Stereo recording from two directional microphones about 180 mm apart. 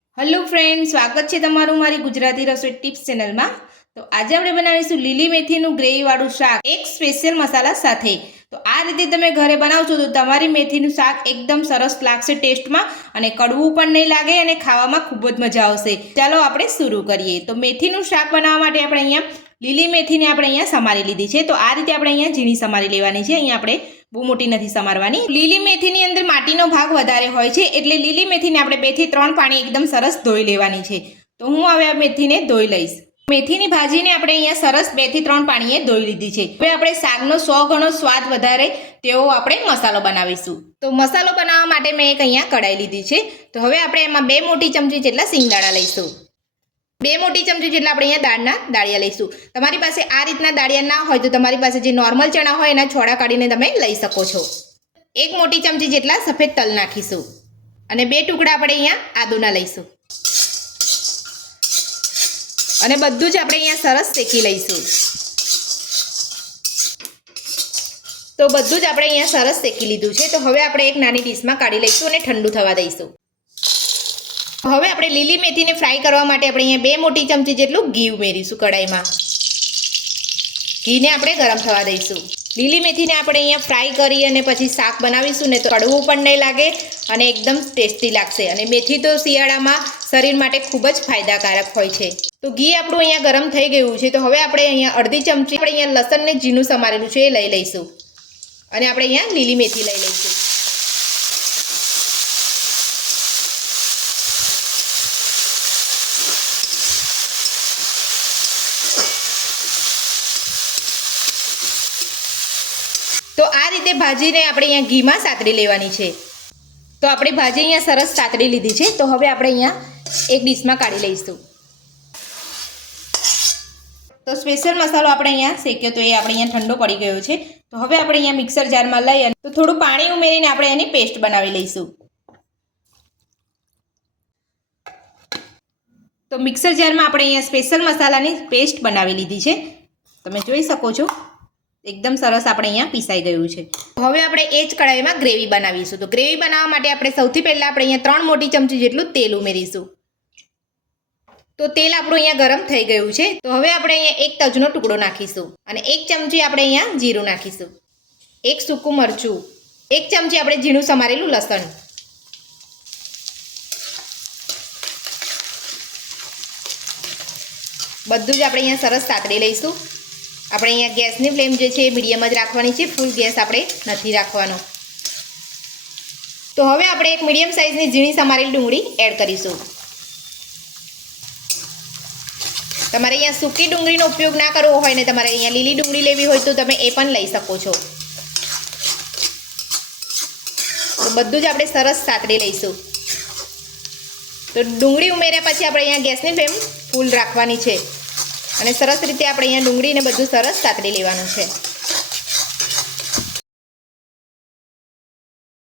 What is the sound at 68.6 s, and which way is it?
Speech, 45° left (ahead or behind).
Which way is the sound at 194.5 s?
45° left (ahead or behind).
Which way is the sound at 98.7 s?
55° left (ahead or behind).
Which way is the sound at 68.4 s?
45° left (ahead or behind).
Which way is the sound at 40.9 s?
55° left (ahead or behind).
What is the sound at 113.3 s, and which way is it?
Sizzle, 50° left (ahead or behind).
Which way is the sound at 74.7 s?
45° left (ahead or behind).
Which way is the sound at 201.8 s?
Centre (ahead or behind).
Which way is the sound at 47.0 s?
55° left (ahead or behind).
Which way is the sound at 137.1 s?
40° left (ahead or behind).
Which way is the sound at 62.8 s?
60° left (ahead or behind).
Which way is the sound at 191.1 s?
45° left (ahead or behind).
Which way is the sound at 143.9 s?
50° left (ahead or behind).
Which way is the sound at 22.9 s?
50° left (ahead or behind).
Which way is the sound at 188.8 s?
10° right (ahead or behind).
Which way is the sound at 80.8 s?
45° left (ahead or behind).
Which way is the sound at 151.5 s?
55° left (ahead or behind).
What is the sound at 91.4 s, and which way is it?
A woman's voice, 50° left (ahead or behind).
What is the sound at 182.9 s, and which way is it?
A woman's voice, 45° left (ahead or behind).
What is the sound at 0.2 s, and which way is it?
A woman's voice, 50° left (ahead or behind).